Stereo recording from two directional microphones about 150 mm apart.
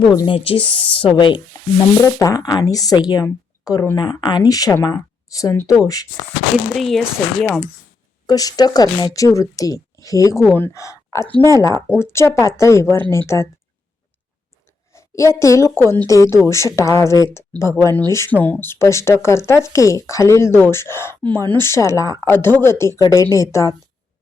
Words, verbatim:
बोलण्याची सवय, नम्रता आणि संयम, करुणा आणि क्षमा, संतोष, इंद्रिय संयम, कष्ट करण्याची वृत्ती हे गुण आत्म्याला उच्च पातळीवर नेतात. यातील कोणते दोष टाळावेत? भगवान विष्णू स्पष्ट करतात की खालील दोष मनुष्याला अधोगतीकडे नेतात.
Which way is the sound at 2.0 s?
20° left (ahead or behind).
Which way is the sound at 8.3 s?
25° left (ahead or behind).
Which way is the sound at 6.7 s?
Centre (ahead or behind).